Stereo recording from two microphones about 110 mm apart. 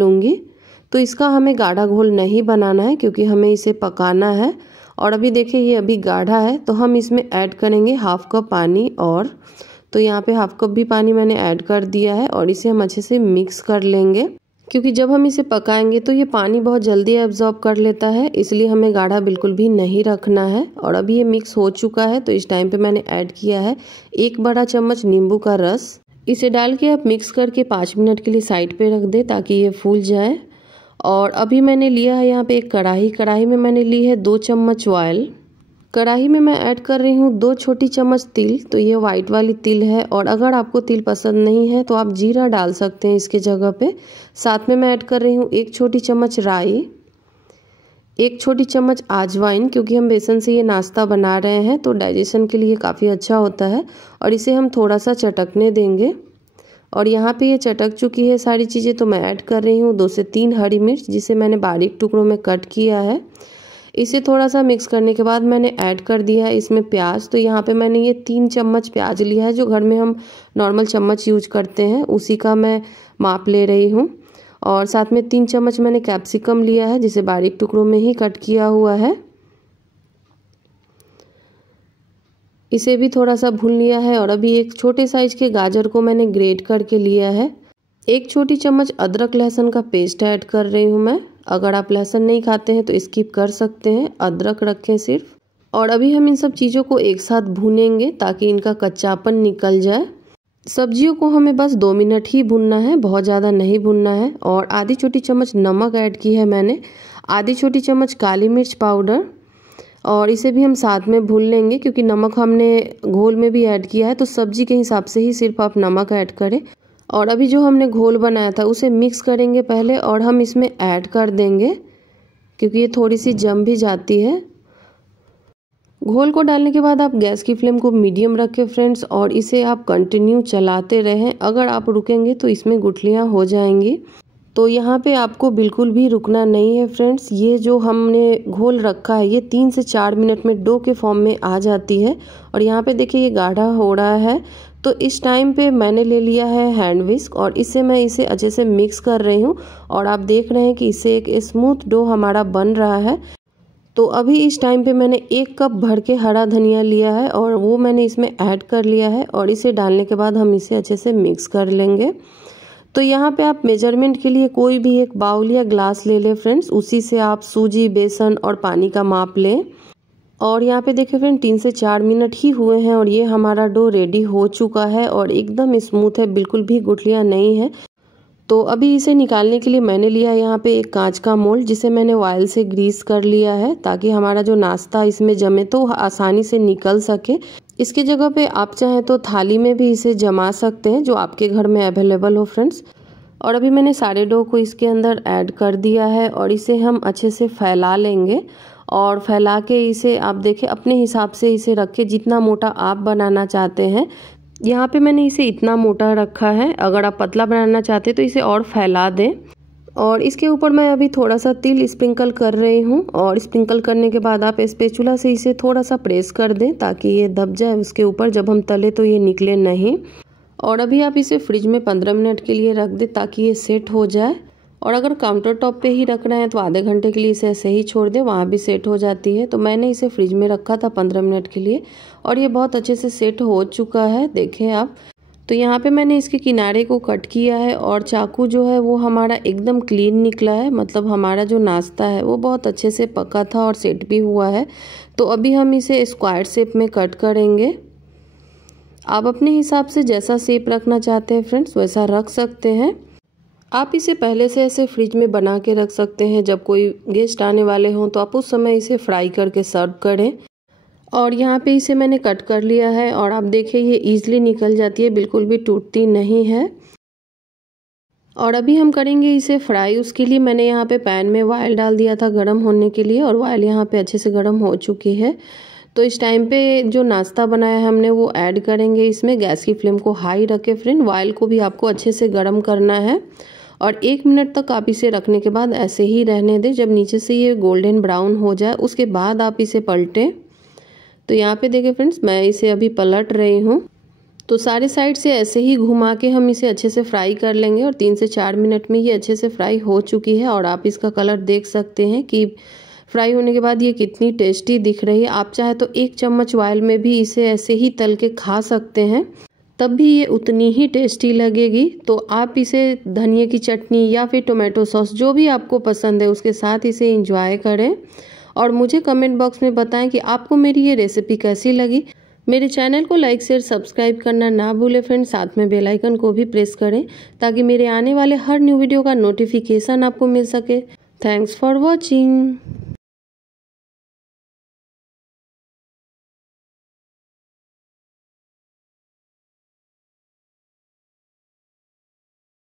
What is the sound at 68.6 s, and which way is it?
Speech, 35° right (ahead or behind).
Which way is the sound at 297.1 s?
40° right (ahead or behind).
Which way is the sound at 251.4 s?
40° right (ahead or behind).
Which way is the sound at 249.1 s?
45° right (ahead or behind).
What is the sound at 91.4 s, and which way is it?
A woman's voice, 40° right (ahead or behind).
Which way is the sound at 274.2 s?
45° right (ahead or behind).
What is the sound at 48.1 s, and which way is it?
Speech, 35° right (ahead or behind).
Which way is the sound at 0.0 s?
30° right (ahead or behind).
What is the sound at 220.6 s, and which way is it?
A woman's voice, 45° right (ahead or behind).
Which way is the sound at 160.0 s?
30° right (ahead or behind).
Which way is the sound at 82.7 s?
40° right (ahead or behind).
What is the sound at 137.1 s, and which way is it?
A woman's voice, 30° right (ahead or behind).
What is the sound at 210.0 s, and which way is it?
Speech, 30° right (ahead or behind).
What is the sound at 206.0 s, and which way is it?
Speech, 15° right (ahead or behind).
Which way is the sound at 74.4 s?
30° right (ahead or behind).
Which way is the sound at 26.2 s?
50° right (ahead or behind).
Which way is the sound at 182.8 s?
30° right (ahead or behind).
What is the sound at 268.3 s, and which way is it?
A woman's voice, 45° right (ahead or behind).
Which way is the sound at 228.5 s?
45° right (ahead or behind).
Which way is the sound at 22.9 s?
35° right (ahead or behind).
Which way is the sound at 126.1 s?
40° right (ahead or behind).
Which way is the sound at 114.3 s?
30° right (ahead or behind).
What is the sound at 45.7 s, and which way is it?
Speech, 30° right (ahead or behind).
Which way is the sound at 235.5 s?
55° right (ahead or behind).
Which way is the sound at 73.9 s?
20° right (ahead or behind).